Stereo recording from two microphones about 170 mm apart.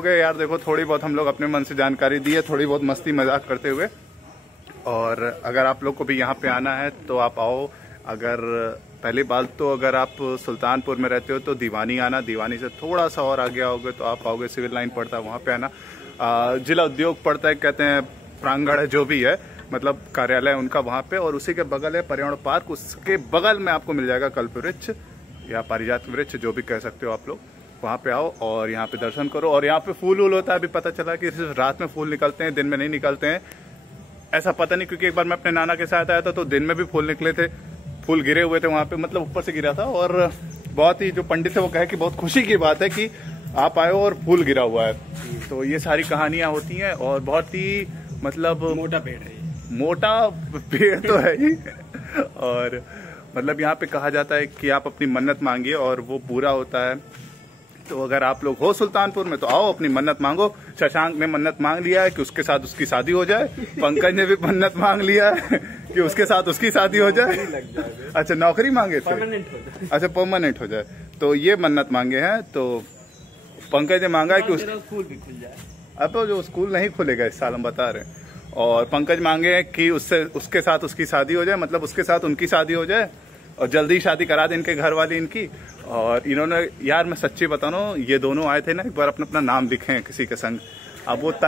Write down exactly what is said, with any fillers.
यार देखो थोड़ी बहुत हम लोग अपने मन से जानकारी दी है, थोड़ी बहुत मस्ती मजाक करते हुए। और अगर आप लोग को भी यहाँ पे आना है तो आप आओ। अगर पहली बात तो अगर आप सुल्तानपुर में रहते हो तो दीवानी आना, दीवानी से थोड़ा सा और आगे आओगे तो आप आओगे सिविल लाइन पड़ता है, वहाँ पे आना। जिला उद्योग पड़ता है, कहते हैं प्रांगण है जो भी है, मतलब कार्यालय उनका वहाँ पे। और उसी के बगल है पर्यावरण पार्क, उसके बगल में आपको मिल जाएगा कल्प वृक्ष या पारिजात वृक्ष जो भी कह सकते हो आप लोग। वहाँ पे आओ और यहाँ पे दर्शन करो। और यहाँ पे फूल वूल होता है, अभी पता चला कि सिर्फ रात में फूल निकलते हैं, दिन में नहीं निकलते हैं, ऐसा पता नहीं। क्योंकि एक बार मैं अपने नाना के साथ आया था तो दिन में भी फूल निकले थे, फूल गिरे हुए थे वहाँ पे, मतलब ऊपर से गिरा था। और बहुत ही जो पंडित है वो कहे कि बहुत खुशी की बात है कि आप आए और फूल गिरा हुआ है। तो ये सारी कहानियां होती हैं। और बहुत ही मतलब मोटा पेड़ है, मोटा पेड़ तो है ही। और मतलब यहाँ पे कहा जाता है कि आप अपनी मन्नत मांगिए और वो पूरा होता है। तो अगर आप लोग हो सुल्तानपुर में तो आओ, अपनी मन्नत मांगो। शशांक ने मन्नत मांग लिया है कि उसके साथ उसकी शादी हो जाए, पंकज ने भी मन्नत मांग लिया है कि उसके साथ उसकी शादी हो जाए। अच्छा नौकरी मांगे थे, अच्छा परमानेंट हो जाए, तो ये मन्नत मांगे हैं। तो पंकज ने मांगा है कि उस स्कूल भी खुल जाए। अब तो जो स्कूल नहीं खुलेगा इस साल हम बता रहे हैं। और पंकज मांगे हैं कि उससे उसके साथ उसकी शादी हो जाए, मतलब उसके साथ उनकी शादी हो जाए और जल्दी शादी करा दे इनके घर वाली इनकी। और इन्होंने यार मैं सच्ची बता रहा हूँ, ये दोनों आए थे ना एक बार अपना अपना नाम लिखे हैं किसी के संग। अब वो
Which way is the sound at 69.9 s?
10° right (ahead or behind).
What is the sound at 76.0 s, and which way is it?
A man's voice, 20° right (ahead or behind).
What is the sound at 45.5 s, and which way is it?
Speech, 10° left (ahead or behind).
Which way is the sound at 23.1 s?
10° right (ahead or behind).